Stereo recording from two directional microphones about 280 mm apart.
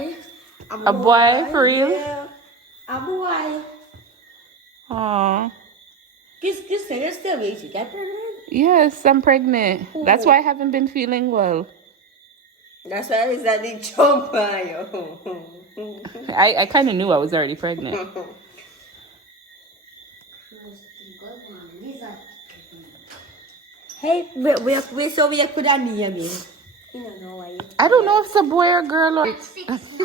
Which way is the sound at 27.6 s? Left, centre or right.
Centre.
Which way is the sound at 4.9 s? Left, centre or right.
Centre.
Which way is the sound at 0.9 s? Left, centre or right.
Centre.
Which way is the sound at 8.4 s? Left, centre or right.
Right.